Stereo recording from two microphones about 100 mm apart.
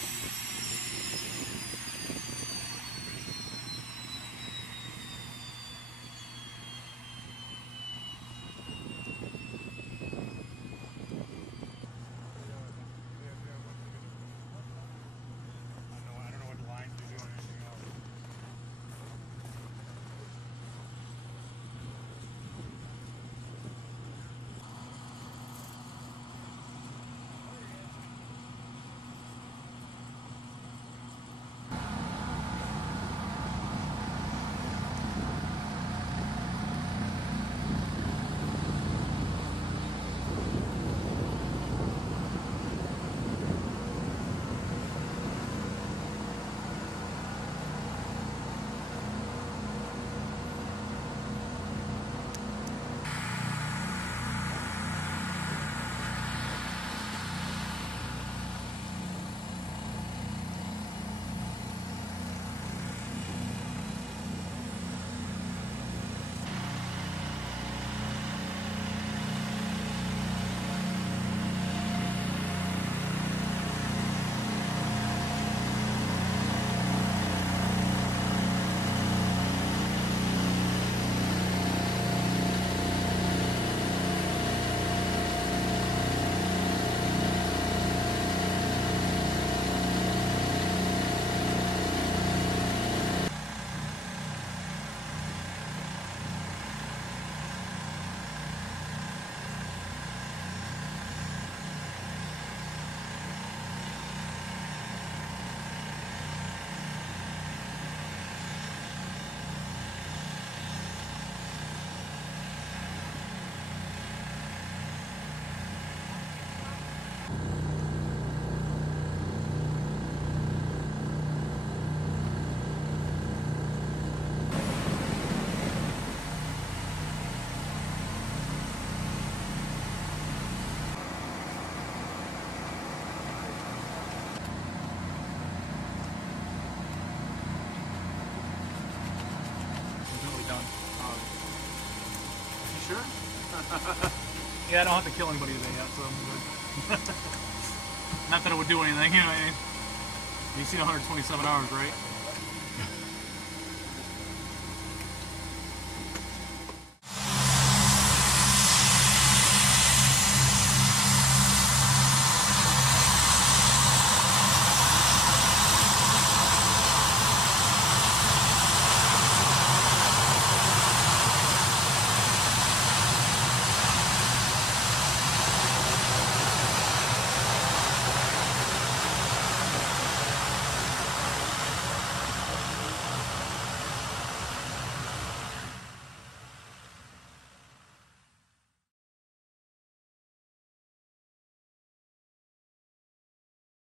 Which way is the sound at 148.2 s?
25° right (ahead or behind).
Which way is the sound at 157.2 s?
Centre (ahead or behind).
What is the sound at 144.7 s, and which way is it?
Speech, 25° right (ahead or behind).